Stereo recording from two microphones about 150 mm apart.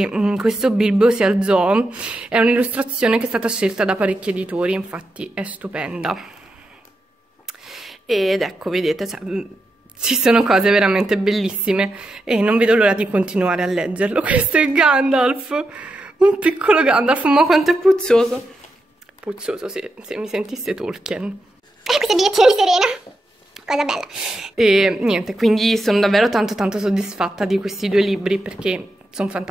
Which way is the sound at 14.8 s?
5° right (ahead or behind).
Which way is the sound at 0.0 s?
5° right (ahead or behind).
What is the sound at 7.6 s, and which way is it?
A woman's voice, centre (ahead or behind).